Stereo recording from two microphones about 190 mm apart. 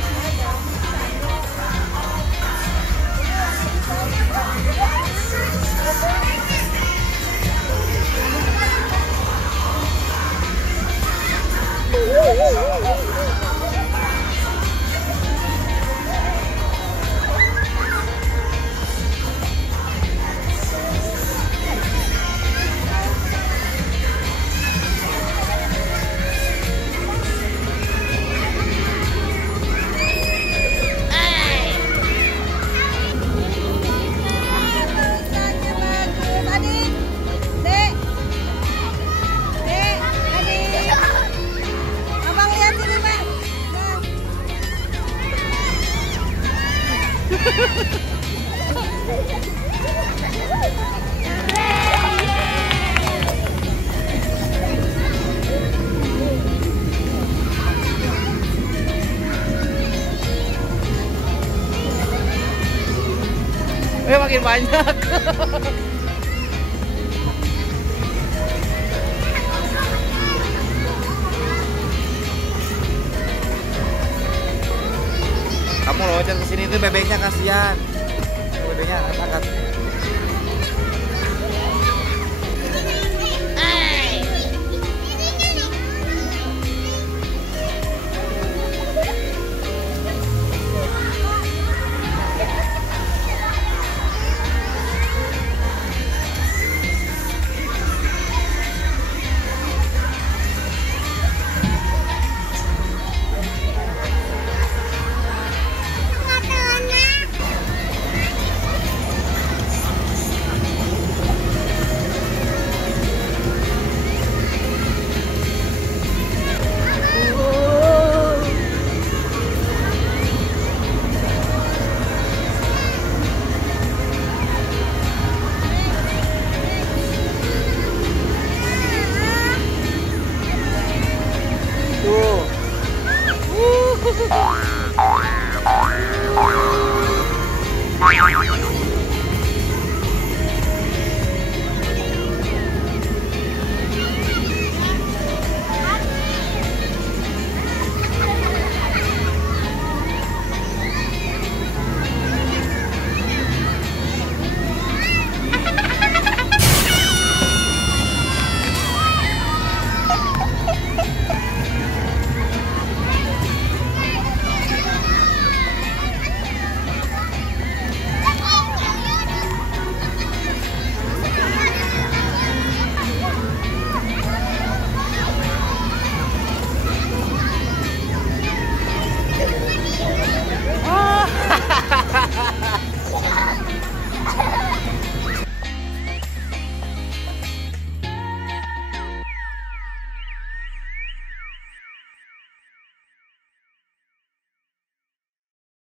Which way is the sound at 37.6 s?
45° right (ahead or behind).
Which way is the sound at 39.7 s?
40° right (ahead or behind).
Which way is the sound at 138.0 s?
Centre (ahead or behind).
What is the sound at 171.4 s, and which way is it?
Music, 55° right (ahead or behind).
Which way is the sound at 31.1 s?
Centre (ahead or behind).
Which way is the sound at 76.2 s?
Centre (ahead or behind).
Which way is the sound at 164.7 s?
55° left (ahead or behind).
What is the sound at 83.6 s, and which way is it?
Music, centre (ahead or behind).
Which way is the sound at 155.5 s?
Centre (ahead or behind).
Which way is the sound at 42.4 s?
55° right (ahead or behind).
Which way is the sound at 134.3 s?
Centre (ahead or behind).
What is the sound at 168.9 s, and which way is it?
Music, 40° right (ahead or behind).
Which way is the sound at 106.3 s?
15° right (ahead or behind).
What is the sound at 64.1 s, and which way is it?
Speech, 10° right (ahead or behind).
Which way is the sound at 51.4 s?
Centre (ahead or behind).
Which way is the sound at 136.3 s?
Centre (ahead or behind).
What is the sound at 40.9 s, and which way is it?
Music, 40° left (ahead or behind).